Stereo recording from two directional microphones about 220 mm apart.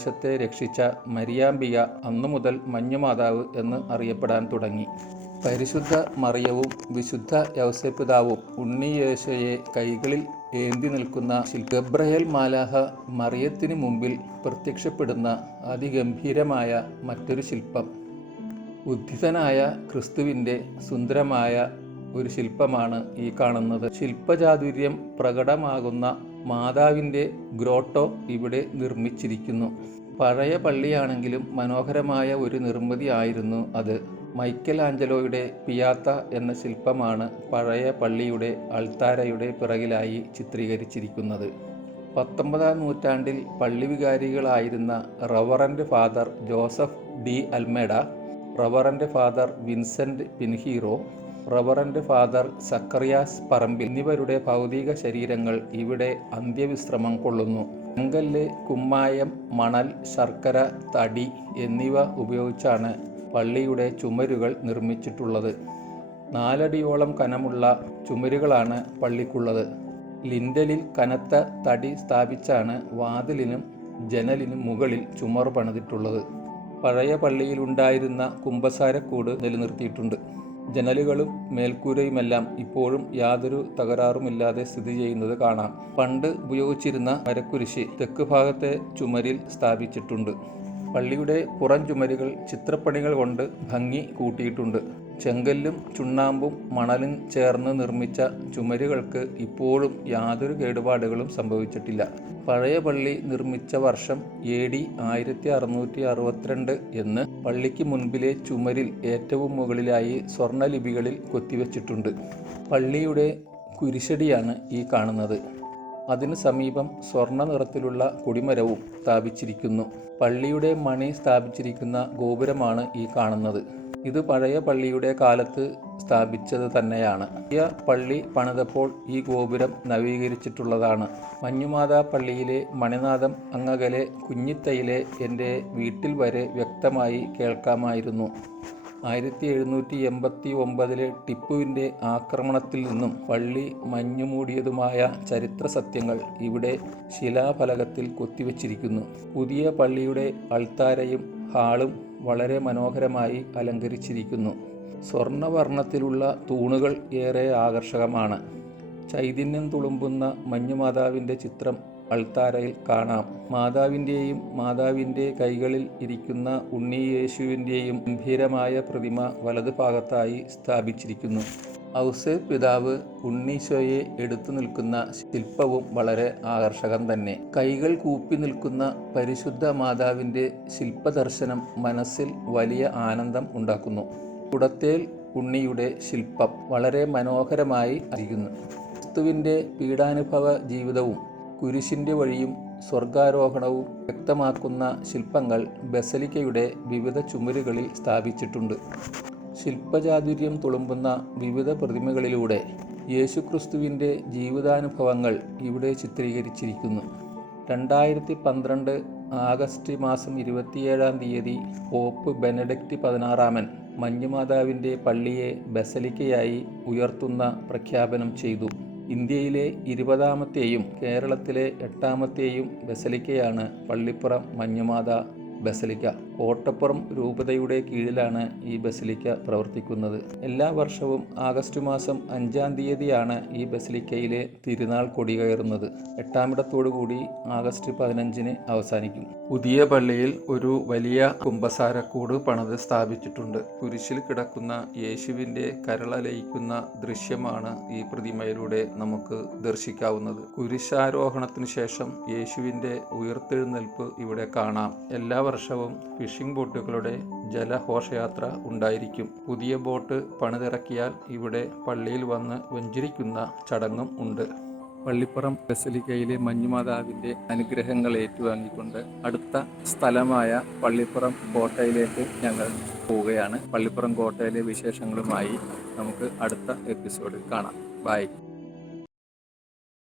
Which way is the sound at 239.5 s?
10° left (ahead or behind).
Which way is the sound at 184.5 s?
20° right (ahead or behind).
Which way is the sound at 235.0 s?
35° right (ahead or behind).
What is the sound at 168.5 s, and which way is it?
A man's voice, 35° right (ahead or behind).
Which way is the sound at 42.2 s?
25° right (ahead or behind).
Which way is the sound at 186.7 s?
25° right (ahead or behind).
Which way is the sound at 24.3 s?
25° right (ahead or behind).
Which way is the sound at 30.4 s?
25° right (ahead or behind).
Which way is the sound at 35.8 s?
25° right (ahead or behind).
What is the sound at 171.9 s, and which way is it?
Speech, 20° right (ahead or behind).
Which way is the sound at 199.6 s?
20° right (ahead or behind).